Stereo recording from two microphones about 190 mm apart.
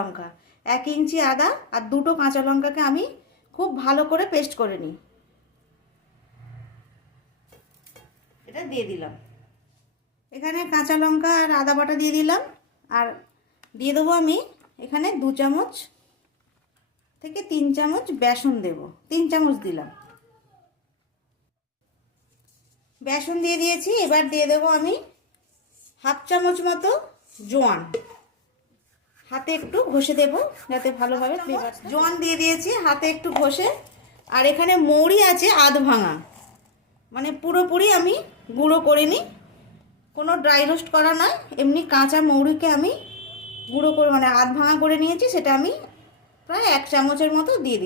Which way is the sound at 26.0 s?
65° left (ahead or behind).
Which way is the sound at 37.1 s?
65° left (ahead or behind).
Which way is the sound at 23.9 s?
50° left (ahead or behind).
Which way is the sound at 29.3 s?
65° left (ahead or behind).